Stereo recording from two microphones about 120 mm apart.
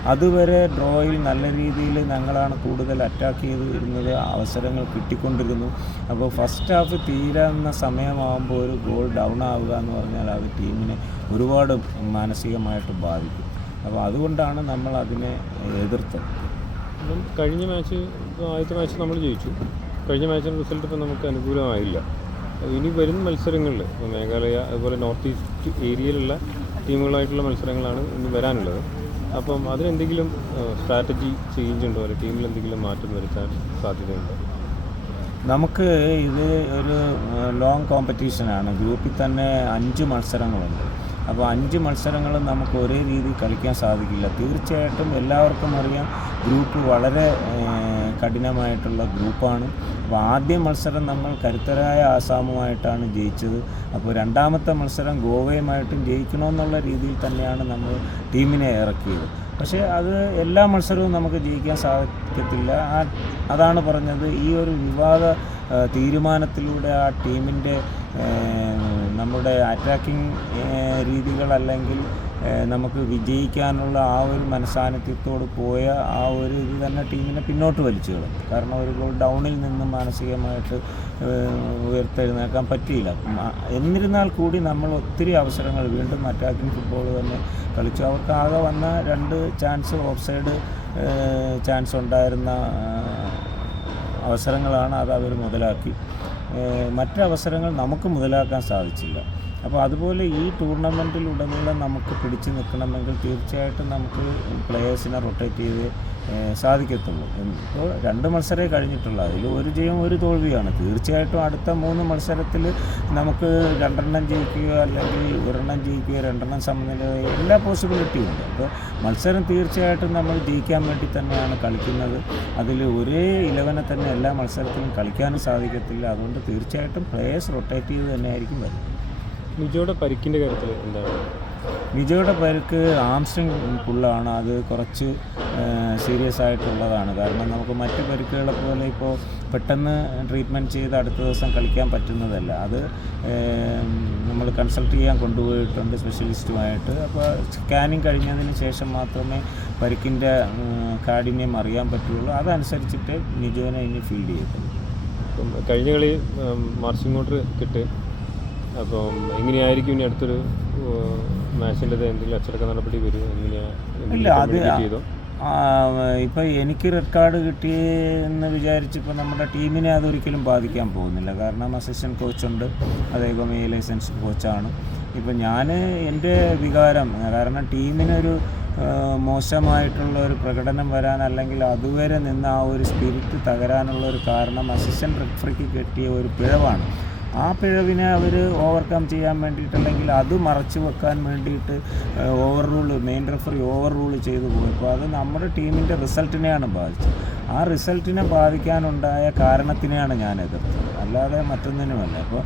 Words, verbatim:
അതുവരെ ഡ്രോയിൽ നല്ല രീതിയിൽ ഞങ്ങളാണ് കൂടുതൽ അറ്റാക്ക് ചെയ്ത് വരുന്നത്, അവസരങ്ങൾ കിട്ടിക്കൊണ്ടിരുന്നു. അപ്പോൾ ഫസ്റ്റ് ഹാഫ് തീരുന്ന സമയമാകുമ്പോൾ ഒരു ഗോൾ ഡൗൺ ആവുക എന്ന് പറഞ്ഞാൽ അത് ടീമിനെ ഒരുപാട് മാനസികമായിട്ട് ബാധിക്കും. അപ്പോൾ അതുകൊണ്ടാണ് നമ്മൾ അതിനെ എതിർത്തത്. അപ്പം കഴിഞ്ഞ മാച്ച് ആദ്യത്തെ മാച്ച് നമ്മൾ ജയിച്ചു. കഴിഞ്ഞ മാച്ചിൻ്റെ റിസൾട്ട് ഇപ്പം നമുക്ക് അനുകൂലമായില്ല. ഇനി വരുന്ന മത്സരങ്ങളിൽ ഇപ്പോൾ മേഘാലയ അതുപോലെ നോർത്ത് ഈസ്റ്റ് ഏരിയയിലുള്ള ടീമുകളായിട്ടുള്ള മത്സരങ്ങളാണ് ഇനി വരാനുള്ളത്. അപ്പം അതിനെന്തെങ്കിലും സ്ട്രാറ്റജി ചേഞ്ച് ഉണ്ടോ, അല്ലെങ്കിൽ ടീമിൽ എന്തെങ്കിലും മാറ്റം വരുത്താൻ സാധ്യതയുണ്ടോ? നമുക്ക് ഇത് ഒരു ലോങ് കോമ്പറ്റീഷനാണ്. ഗ്രൂപ്പിൽ തന്നെ അഞ്ച് മത്സരങ്ങളുണ്ട്. അപ്പോൾ അഞ്ച് മത്സരങ്ങളും നമുക്ക് ഒരേ രീതിയിൽ കളിക്കാൻ സാധിക്കില്ല. തീർച്ചയായിട്ടും എല്ലാവർക്കും അറിയാം ഗ്രൂപ്പ് വളരെ കഠിനമായിട്ടുള്ള ഗ്രൂപ്പാണ്. അപ്പോൾ ആദ്യ മത്സരം നമ്മൾ കരുത്തരായ ആസാമുമായിട്ടാണ് ജയിച്ചത്. അപ്പോൾ രണ്ടാമത്തെ മത്സരം ഗോവയുമായിട്ടും ജയിക്കണമെന്നുള്ള രീതിയിൽ തന്നെയാണ് നമ്മൾ ടീമിനെ ഇറക്കിയത്. പക്ഷേ അത് എല്ലാ മത്സരവും നമുക്ക് ജയിക്കാൻ സാധിക്കത്തില്ല. ആ അതാണ് പറഞ്ഞത്, ഈ ഒരു വിവാദ തീരുമാനത്തിലൂടെ ആ ടീമിൻ്റെ നമ്മുടെ അറ്റാക്കിംഗ് രീതികൾ അല്ലെങ്കിൽ നമുക്ക് വിജയിക്കാനുള്ള ആ ഒരു മനസാന്നിധ്യത്തോട് പോയ ആ ഒരു ഇത് തന്നെ ടീമിനെ പിന്നോട്ട് വലിച്ചു കളഞ്ഞു. കാരണം ഒരു ഗോൾ ഡൗണിൽ നിന്നും മാനസികമായിട്ട് ഉയർത്തെഴുന്നേക്കാൻ പറ്റിയില്ല. എന്നിരുന്നാൽ കൂടി നമ്മൾ ഒത്തിരി അവസരങ്ങൾ വീണ്ടും അറ്റാക്കിംഗ് ഫുട്ബോൾ തന്നെ കളിച്ചു. അവർക്ക് ആകെ വന്ന രണ്ട് ചാൻസ് ഓഫ് സൈഡ് ചാൻസ് ഉണ്ടായിരുന്ന അവസരങ്ങളാണ് അത് അവർ മുതലാക്കി. മറ്റവസരങ്ങൾ നമുക്ക് മുതലാക്കാൻ സാധിച്ചില്ല. അപ്പോൾ അതുപോലെ ഈ ടൂർണമെൻറ്റിലുടനീളം നമുക്ക് പിടിച്ചു നിൽക്കണമെങ്കിൽ തീർച്ചയായിട്ടും നമുക്ക് പ്ലെയേഴ്സിനെ റൊട്ടേറ്റ് ചെയ്ത് സാധിക്കത്തുള്ളൂ. ഇപ്പോൾ രണ്ട് മത്സരമേ കഴിഞ്ഞിട്ടുള്ളൂ, അതിൽ ഒരു ജയം ഒരു തോൽവിയാണ്. തീർച്ചയായിട്ടും അടുത്ത മൂന്ന് മത്സരത്തിൽ നമുക്ക് രണ്ടെണ്ണം ജയിക്കുകയോ അല്ലെങ്കിൽ ഒരെണ്ണം ജയിക്കുകയോ രണ്ടെണ്ണം സമനില എല്ലാ പോസിബിലിറ്റിയും ഉണ്ട്. അപ്പോൾ മത്സരം തീർച്ചയായിട്ടും നമ്മൾ ജയിക്കാൻ വേണ്ടി തന്നെയാണ് കളിക്കുന്നത്. അതിൽ ഒരേ ഇലവനെ തന്നെ എല്ലാ മത്സരത്തിലും കളിക്കാനും സാധിക്കത്തില്ല. അതുകൊണ്ട് തീർച്ചയായിട്ടും പ്ലെയേഴ്സ് റൊട്ടേറ്റ് ചെയ്ത് തന്നെയായിരിക്കും വരുന്നത്. നിജോയുടെ പരിക്കിൻ്റെ കാര്യത്തിൽ എന്താണ്? നിജോയുടെ പരിക്ക് ആംസ്ട്രിങ് പുള്ളാണ്. അത് കുറച്ച് സീരിയസ് ആയിട്ടുള്ളതാണ്. കാരണം നമുക്ക് മറ്റ് പരിക്കുകളെ പോലെ ഇപ്പോൾ പെട്ടെന്ന് ട്രീറ്റ്മെൻറ്റ് ചെയ്ത് അടുത്ത ദിവസം കളിക്കാൻ പറ്റുന്നതല്ല. അത് നമ്മൾ കൺസൾട്ട് ചെയ്യാൻ കൊണ്ടുപോയിട്ടുണ്ട് സ്പെഷ്യലിസ്റ്റുമായിട്ട്. അപ്പോൾ സ്കാനിങ് കഴിഞ്ഞതിന് ശേഷം മാത്രമേ പരിക്കിൻ്റെ കാഠിന്യം അറിയാൻ പറ്റുള്ളൂ. അതനുസരിച്ചിട്ട് നിജോനെ ഇനി ഫീൽഡ് ചെയ്യത്തുള്ളൂ. അപ്പം കഴിഞ്ഞ കളി മാർച്ചിങ് ഓർഡർ കിട്ടി. അപ്പം എങ്ങനെയായിരിക്കും ഇനി അടുത്തൊരു മാച്ചിൻ്റെത് എന്തെങ്കിലും അച്ചടക്ക നടപടി വരുമോ? എങ്ങനെയാണ് അത് ചെയ്തോ? ഇപ്പോൾ എനിക്ക് റെഡ് കാർഡ് കിട്ടിയെന്ന് വിചാരിച്ചിപ്പോൾ നമ്മുടെ ടീമിനെ അതൊരിക്കലും ബാധിക്കാൻ പോകുന്നില്ല. കാരണം അസിസ്റ്റൻറ്റ് കോച്ചുണ്ട്, അതേപോലെ ലൈസൻസ് കോച്ചാണ്. ഇപ്പം ഞാൻ എൻ്റെ വികാരം, കാരണം ടീമിനൊരു മോശമായിട്ടുള്ള ഒരു പ്രകടനം വരാൻ അല്ലെങ്കിൽ അതുവരെ നിന്ന് ആ ഒരു സ്പിരിറ്റ് തകരാനുള്ള ഒരു കാരണം അസിസ്റ്റൻറ്റ് റെഫറിക്ക് കിട്ടിയ ഒരു പിഴവാണ്. ആ പിഴവിനെ അവർ ഓവർകം ചെയ്യാൻ വേണ്ടിയിട്ട് അല്ലെങ്കിൽ അത് മറച്ചു വെക്കാൻ വേണ്ടിയിട്ട് over rule main referee over rule ചെയ്തു പോയപ്പോൾ അത് നമ്മുടെ ടീമിൻ്റെ റിസൾട്ടിനെയാണ് ബാധിച്ചത്. ആ റിസൾട്ടിനെ ബാധിക്കാനുണ്ടായ കാരണത്തിനെയാണ് ഞാൻ എതിർത്തത്, അല്ലാതെ മറ്റൊന്നിനുമല്ല. അപ്പോൾ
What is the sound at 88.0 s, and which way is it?
Speech, 30° left (ahead or behind).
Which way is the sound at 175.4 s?
25° left (ahead or behind).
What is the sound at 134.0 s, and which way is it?
Speech, 30° left (ahead or behind).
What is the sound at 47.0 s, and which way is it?
A man's voice, 30° left (ahead or behind).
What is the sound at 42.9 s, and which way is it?
Mantra, 25° left (ahead or behind).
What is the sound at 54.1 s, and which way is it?
A man's voice, 25° left (ahead or behind).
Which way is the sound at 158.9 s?
40° left (ahead or behind).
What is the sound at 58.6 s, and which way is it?
A man's voice, 25° left (ahead or behind).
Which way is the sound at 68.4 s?
25° left (ahead or behind).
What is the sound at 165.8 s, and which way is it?
Speech, 30° left (ahead or behind).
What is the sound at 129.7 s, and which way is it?
Speech, 45° left (ahead or behind).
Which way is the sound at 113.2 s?
25° left (ahead or behind).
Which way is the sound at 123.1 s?
30° left (ahead or behind).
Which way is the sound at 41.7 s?
30° left (ahead or behind).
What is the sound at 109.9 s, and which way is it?
Speech, 30° left (ahead or behind).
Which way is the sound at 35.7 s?
30° left (ahead or behind).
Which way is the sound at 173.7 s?
25° left (ahead or behind).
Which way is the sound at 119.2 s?
30° left (ahead or behind).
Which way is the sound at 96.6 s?
30° left (ahead or behind).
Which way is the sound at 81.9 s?
25° left (ahead or behind).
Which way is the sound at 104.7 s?
30° left (ahead or behind).